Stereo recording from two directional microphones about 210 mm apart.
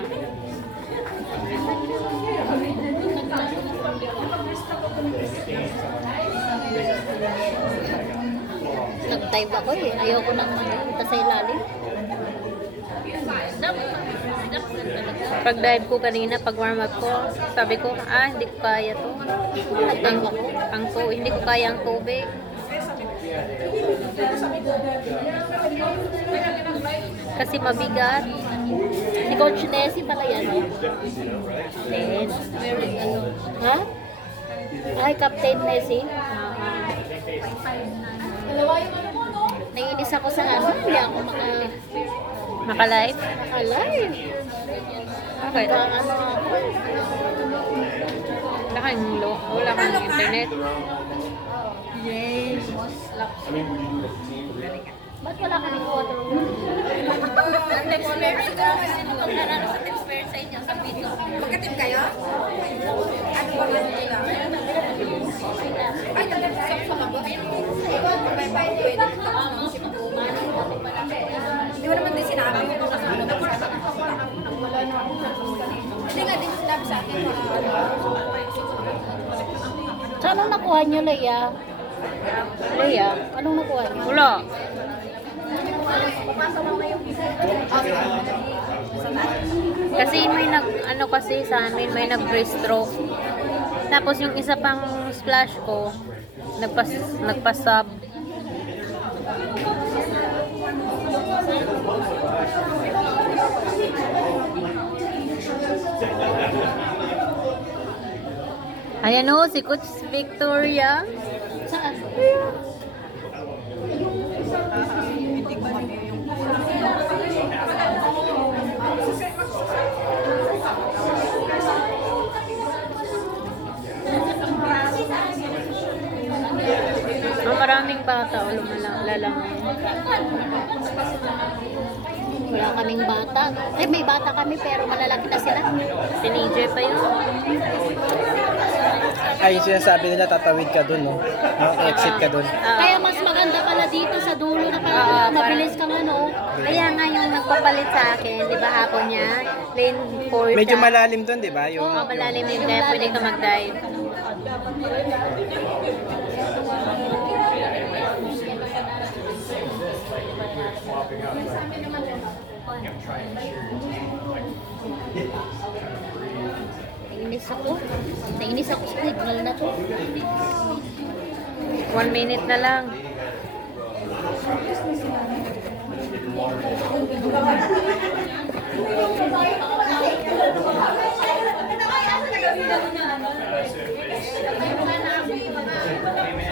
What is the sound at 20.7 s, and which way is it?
A woman's voice, centre (ahead or behind).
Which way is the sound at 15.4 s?
Centre (ahead or behind).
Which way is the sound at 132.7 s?
30° right (ahead or behind).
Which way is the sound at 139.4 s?
45° left (ahead or behind).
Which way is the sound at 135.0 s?
45° right (ahead or behind).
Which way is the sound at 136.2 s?
5° right (ahead or behind).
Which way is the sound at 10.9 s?
25° right (ahead or behind).